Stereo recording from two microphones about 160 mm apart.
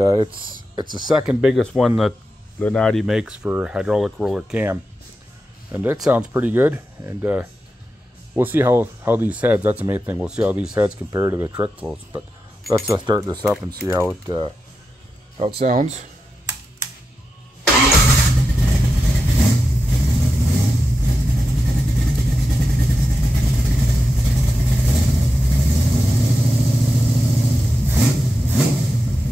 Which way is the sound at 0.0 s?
30° right (ahead or behind).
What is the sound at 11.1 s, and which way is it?
Speech, 20° right (ahead or behind).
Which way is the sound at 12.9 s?
25° right (ahead or behind).